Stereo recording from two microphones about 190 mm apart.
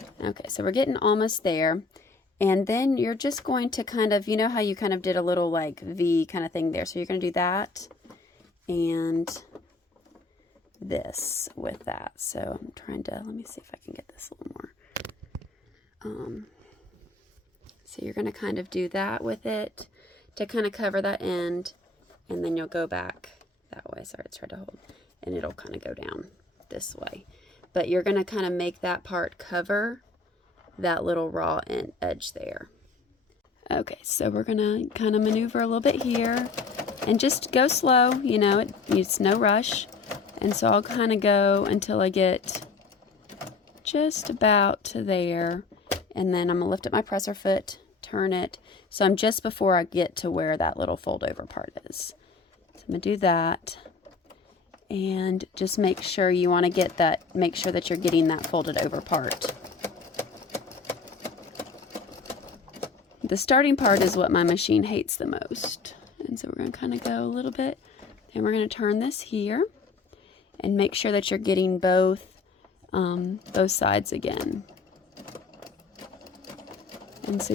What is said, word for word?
Okay, so we're getting almost there. And then you're just going to kind of, you know how you kind of did a little like V kind of thing there. So you're going to do that and this with that. So I'm trying to, let me see if I can get this a little more. Um, so you're going to kind of do that with it to kind of cover that end. And then you'll go back that way. Sorry, it's hard to hold. And it'll kind of go down this way. But you're going to kind of make that part cover that little raw end edge there. Okay, so we're gonna kind of maneuver a little bit here and just go slow, you know, it, it's no rush. And so I'll kind of go until I get just about to there, and then I'm gonna lift up my presser foot, turn it, so I'm just before I get to where that little fold over part is. So I'm gonna do that, and just make sure you want to get that, make sure that you're getting that folded over part. The starting part is what my machine hates the most. And so we're going to kind of go a little bit, and we're going to turn this here and make sure that you're getting both um, both sides again. And so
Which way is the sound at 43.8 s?
35° left (ahead or behind).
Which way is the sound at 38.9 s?
30° left (ahead or behind).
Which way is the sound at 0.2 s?
25° left (ahead or behind).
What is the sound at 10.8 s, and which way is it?
Speech, 15° left (ahead or behind).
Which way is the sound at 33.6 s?
30° left (ahead or behind).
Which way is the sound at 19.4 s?
10° left (ahead or behind).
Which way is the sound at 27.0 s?
5° left (ahead or behind).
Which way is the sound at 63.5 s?
30° left (ahead or behind).